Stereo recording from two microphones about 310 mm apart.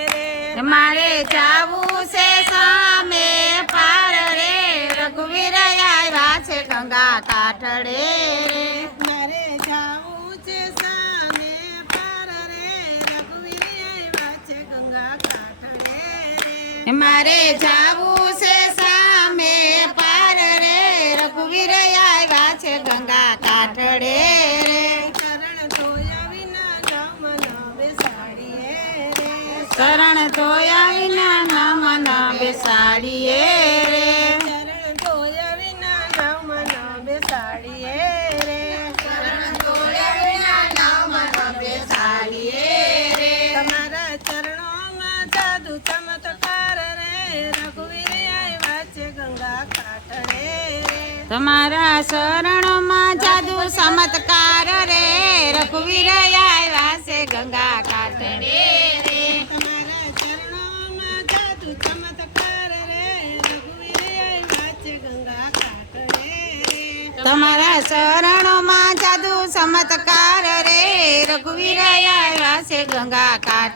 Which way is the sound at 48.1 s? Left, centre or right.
Centre.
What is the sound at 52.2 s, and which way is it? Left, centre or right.
Child singing, centre.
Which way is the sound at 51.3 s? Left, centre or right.
Centre.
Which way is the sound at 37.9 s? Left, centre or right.
Centre.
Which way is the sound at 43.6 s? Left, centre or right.
Centre.